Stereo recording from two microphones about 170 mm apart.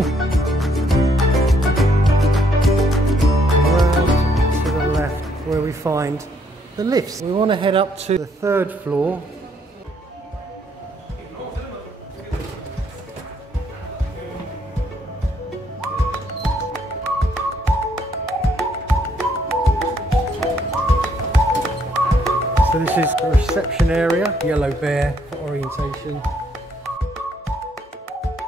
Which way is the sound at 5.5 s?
20° right (ahead or behind).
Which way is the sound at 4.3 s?
Centre (ahead or behind).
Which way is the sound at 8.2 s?
15° right (ahead or behind).